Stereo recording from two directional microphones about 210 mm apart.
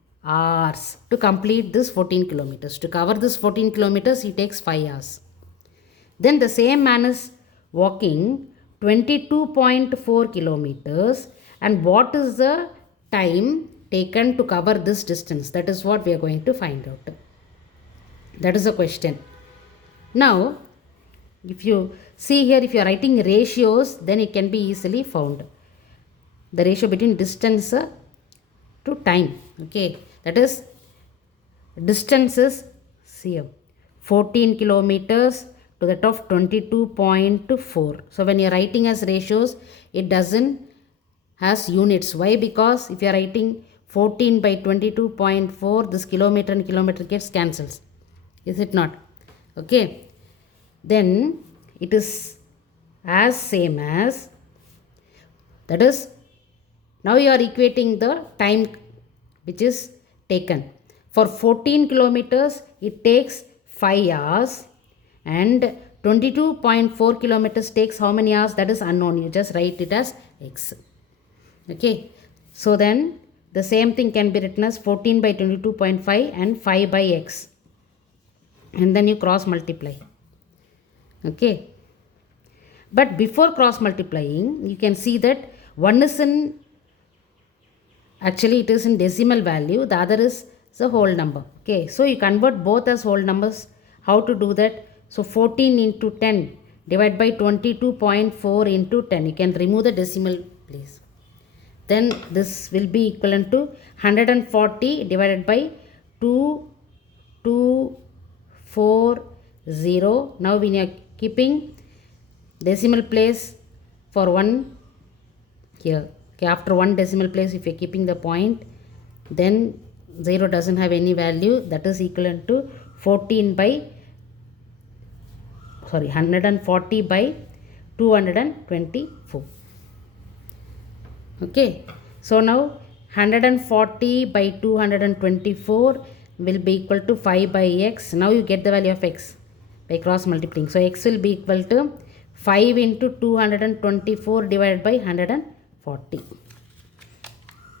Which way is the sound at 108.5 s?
45° left (ahead or behind).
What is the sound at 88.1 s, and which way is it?
Speech, 50° left (ahead or behind).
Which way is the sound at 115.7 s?
50° left (ahead or behind).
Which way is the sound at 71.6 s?
55° left (ahead or behind).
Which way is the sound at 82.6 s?
50° left (ahead or behind).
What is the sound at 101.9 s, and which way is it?
Speech, 50° left (ahead or behind).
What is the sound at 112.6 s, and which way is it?
A woman's voice, 50° left (ahead or behind).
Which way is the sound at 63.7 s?
45° left (ahead or behind).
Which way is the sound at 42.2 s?
55° left (ahead or behind).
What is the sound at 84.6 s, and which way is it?
Speech, 50° left (ahead or behind).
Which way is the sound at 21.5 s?
45° left (ahead or behind).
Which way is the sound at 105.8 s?
45° left (ahead or behind).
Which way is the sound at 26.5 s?
50° left (ahead or behind).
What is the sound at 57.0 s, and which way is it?
A woman's voice, 50° left (ahead or behind).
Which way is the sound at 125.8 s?
40° left (ahead or behind).